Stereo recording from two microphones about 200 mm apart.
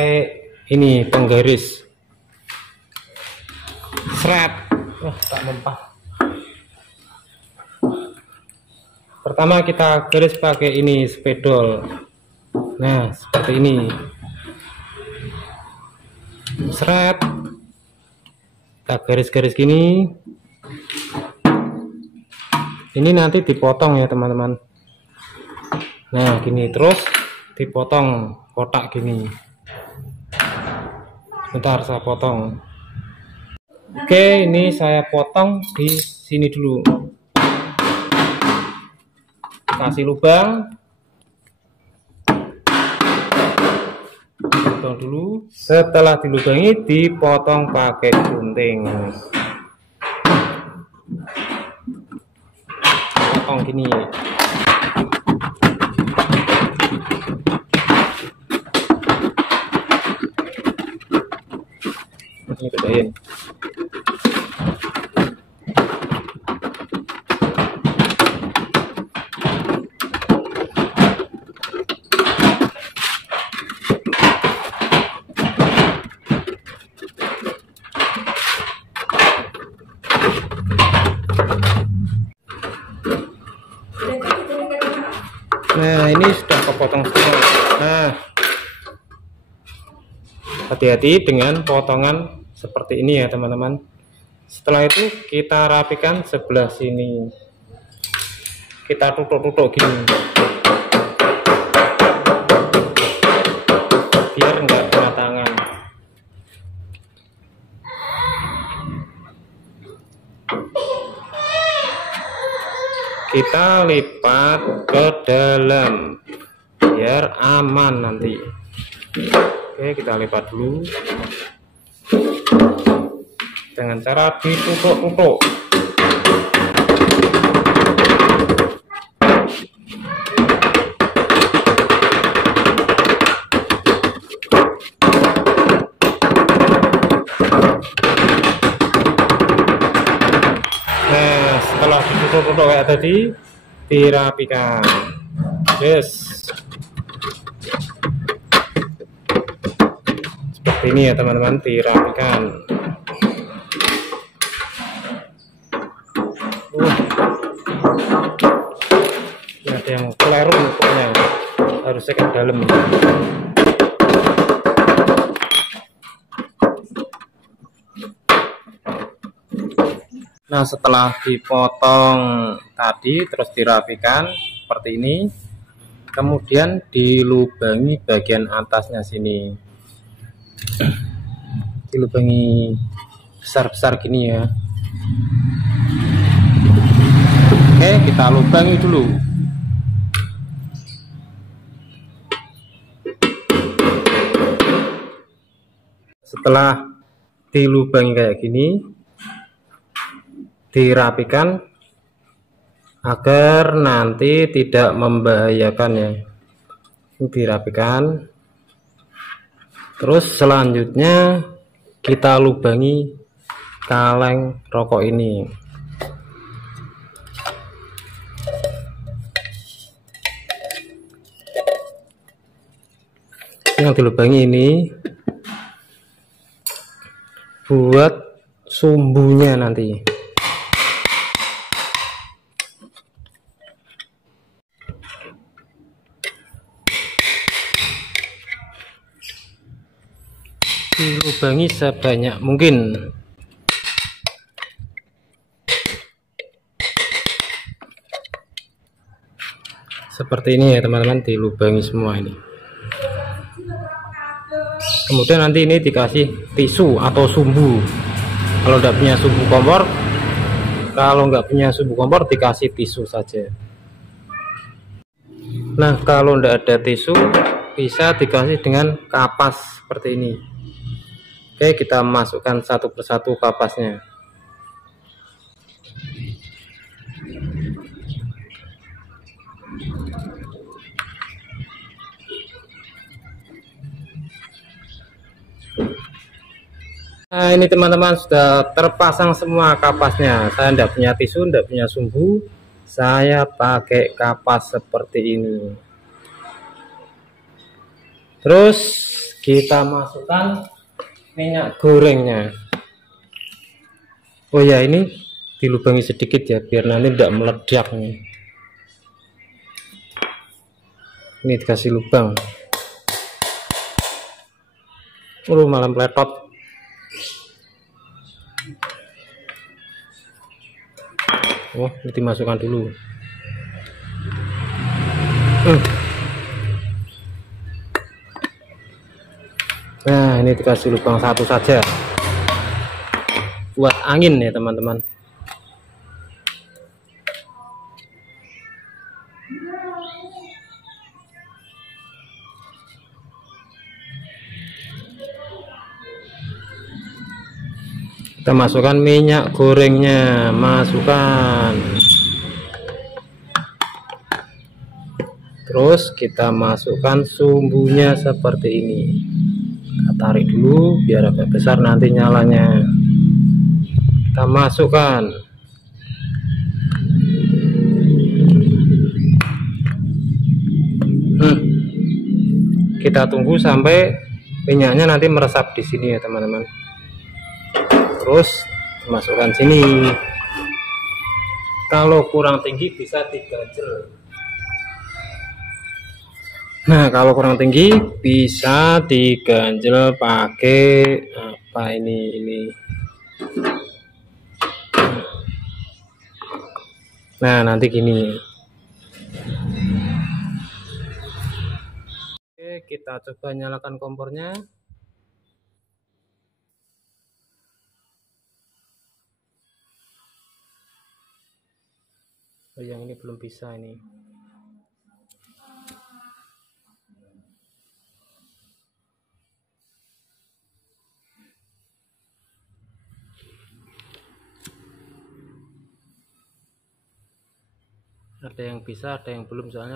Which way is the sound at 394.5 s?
10° left (ahead or behind).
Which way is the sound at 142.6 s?
35° right (ahead or behind).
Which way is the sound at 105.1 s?
40° right (ahead or behind).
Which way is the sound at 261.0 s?
5° right (ahead or behind).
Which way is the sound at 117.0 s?
40° right (ahead or behind).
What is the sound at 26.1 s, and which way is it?
Speech, 30° right (ahead or behind).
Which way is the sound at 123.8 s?
45° right (ahead or behind).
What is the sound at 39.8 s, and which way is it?
Speech, 35° right (ahead or behind).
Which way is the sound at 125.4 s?
Centre (ahead or behind).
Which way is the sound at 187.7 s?
20° right (ahead or behind).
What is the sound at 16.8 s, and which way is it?
A man's voice, 35° right (ahead or behind).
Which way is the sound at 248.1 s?
Centre (ahead or behind).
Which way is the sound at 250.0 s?
10° right (ahead or behind).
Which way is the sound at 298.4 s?
Centre (ahead or behind).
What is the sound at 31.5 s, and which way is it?
Speech, 35° right (ahead or behind).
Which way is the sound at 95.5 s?
40° right (ahead or behind).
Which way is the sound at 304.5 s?
10° right (ahead or behind).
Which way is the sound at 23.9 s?
20° right (ahead or behind).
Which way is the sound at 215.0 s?
5° right (ahead or behind).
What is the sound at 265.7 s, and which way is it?
A man's voice, 10° left (ahead or behind).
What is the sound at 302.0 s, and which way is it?
Speech, 30° right (ahead or behind).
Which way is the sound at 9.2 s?
35° right (ahead or behind).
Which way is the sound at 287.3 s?
20° right (ahead or behind).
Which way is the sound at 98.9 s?
40° right (ahead or behind).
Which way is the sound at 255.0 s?
10° right (ahead or behind).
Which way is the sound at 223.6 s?
5° right (ahead or behind).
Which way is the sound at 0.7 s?
35° right (ahead or behind).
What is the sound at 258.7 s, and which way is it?
Speech, 5° right (ahead or behind).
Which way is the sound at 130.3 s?
Centre (ahead or behind).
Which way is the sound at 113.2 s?
40° right (ahead or behind).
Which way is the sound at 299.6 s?
35° right (ahead or behind).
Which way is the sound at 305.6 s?
15° right (ahead or behind).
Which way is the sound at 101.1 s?
5° left (ahead or behind).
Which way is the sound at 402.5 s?
15° right (ahead or behind).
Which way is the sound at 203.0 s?
10° right (ahead or behind).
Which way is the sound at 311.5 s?
15° right (ahead or behind).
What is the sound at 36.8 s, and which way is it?
Music, centre (ahead or behind).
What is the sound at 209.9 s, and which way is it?
Speech, 10° right (ahead or behind).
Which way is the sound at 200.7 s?
10° right (ahead or behind).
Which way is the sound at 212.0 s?
Centre (ahead or behind).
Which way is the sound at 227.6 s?
5° right (ahead or behind).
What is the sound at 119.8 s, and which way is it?
Speech, 40° right (ahead or behind).